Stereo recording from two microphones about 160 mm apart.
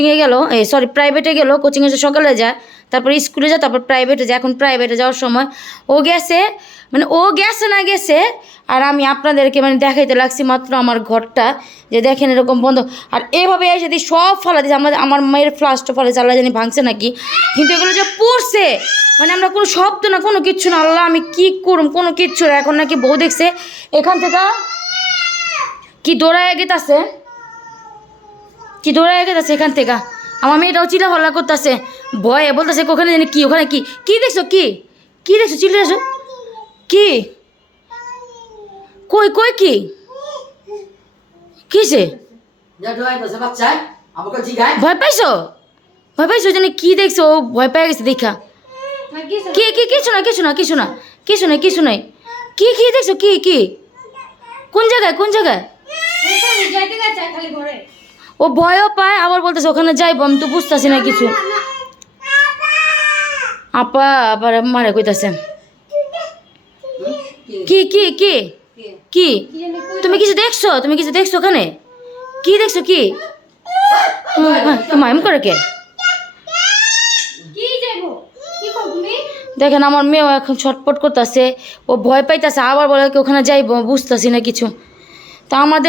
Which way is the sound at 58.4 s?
10° right (ahead or behind).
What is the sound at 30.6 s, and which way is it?
A child's voice, 20° right (ahead or behind).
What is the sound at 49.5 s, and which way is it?
A woman's voice, centre (ahead or behind).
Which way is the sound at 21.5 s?
Centre (ahead or behind).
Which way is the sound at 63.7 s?
5° right (ahead or behind).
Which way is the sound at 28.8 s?
10° right (ahead or behind).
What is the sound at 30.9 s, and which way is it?
A woman's voice, 5° right (ahead or behind).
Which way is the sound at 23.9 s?
25° right (ahead or behind).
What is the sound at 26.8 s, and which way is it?
A child's voice, 25° right (ahead or behind).